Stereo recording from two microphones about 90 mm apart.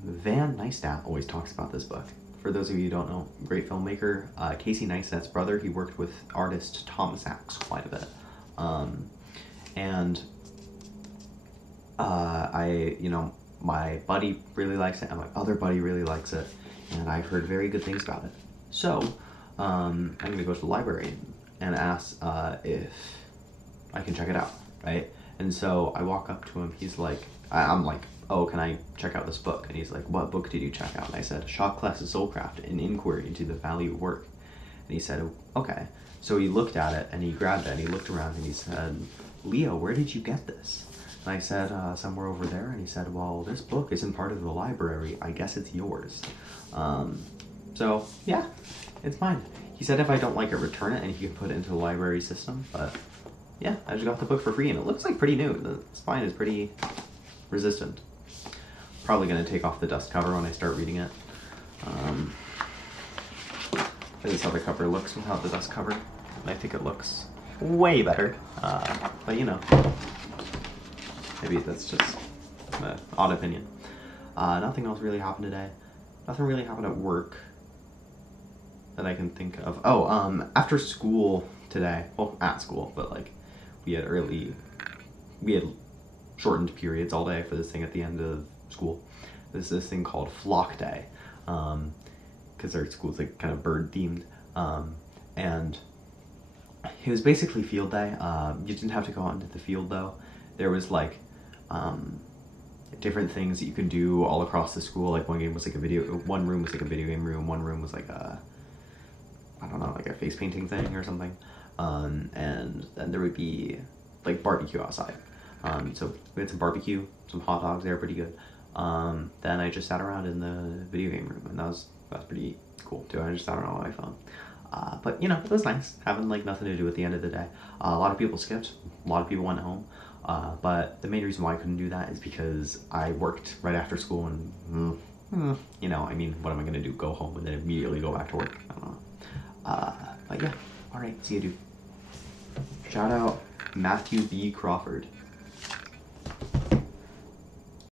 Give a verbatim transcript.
Van Neistat always talks about this book. For those of you who don't know, great filmmaker, uh, Casey Neistat's brother. He worked with artist Tom Sachs quite a bit. Um, and uh, I, you know, my buddy really likes it, and my other buddy really likes it, and I've heard very good things about it. So, um, I'm gonna go to the library and ask uh, if I can check it out, right? And so I walk up to him, he's like, I, I'm like, oh, can I check out this book? And he's like, what book did you check out? And I said, Shotclass's Soulcraft, an inquiry into the value of work. And he said, okay. So he looked at it, and he grabbed it, and he looked around, and he said, Leo, where did you get this? And I said, uh, somewhere over there. And he said, well, this book isn't part of the library. I guess it's yours. Um, so, yeah, it's mine. He said if I don't like it, return it, and he can put it into the library system. But, yeah, I just got the book for free, and it looks like pretty new. The spine is pretty resistant. Probably going to take off the dust cover when I start reading it. Um, this is how the cover looks without the dust cover. And I think it looks way better. Uh, but, you know, maybe that's just an odd opinion. Uh, nothing else really happened today. Nothing really happened at work that I can think of. Oh, um, after school today, well, at school, but like we had early, we had shortened periods all day for this thing at the end of school. There's this thing called Flock Day, um, because our school's like kind of bird themed, um, and it was basically field day. Um, you didn't have to go out into the field though. There was like, um, different things that you could do all across the school. Like one game was like a video, one room was like a video game room, one room was like a, I don't know, like a face painting thing or something. Um, and then there would be like barbecue outside. Um, so we had some barbecue, some hot dogs, they were pretty good. Um, then I just sat around in the video game room, and that was, that was pretty cool too. I just sat around on my phone. Uh, but you know, it was nice having like nothing to do at the end of the day. Uh, a lot of people skipped, a lot of people went home. Uh, but the main reason why I couldn't do that is because I worked right after school, and mm, mm, you know, I mean, what am I going to do? Go home and then immediately go back to work? I don't know. Uh, but yeah, all right, see you, dude. Shout out Matthew B. Crawford.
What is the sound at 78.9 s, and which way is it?
Speech, 10° right (ahead or behind).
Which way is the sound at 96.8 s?
15° right (ahead or behind).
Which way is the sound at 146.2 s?
Centre (ahead or behind).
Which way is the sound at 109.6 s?
10° right (ahead or behind).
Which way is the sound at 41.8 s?
25° right (ahead or behind).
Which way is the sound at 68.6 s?
Centre (ahead or behind).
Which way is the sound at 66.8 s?
15° right (ahead or behind).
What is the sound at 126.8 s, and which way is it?
Speech, 15° right (ahead or behind).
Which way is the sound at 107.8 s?
15° right (ahead or behind).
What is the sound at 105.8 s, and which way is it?
Speech, 10° right (ahead or behind).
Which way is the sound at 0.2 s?
15° right (ahead or behind).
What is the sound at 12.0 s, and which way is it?
Speech, 15° right (ahead or behind).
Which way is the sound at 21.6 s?
10° right (ahead or behind).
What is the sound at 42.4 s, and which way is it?
Speech, 10° right (ahead or behind).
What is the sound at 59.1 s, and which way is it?
Speech, 10° right (ahead or behind).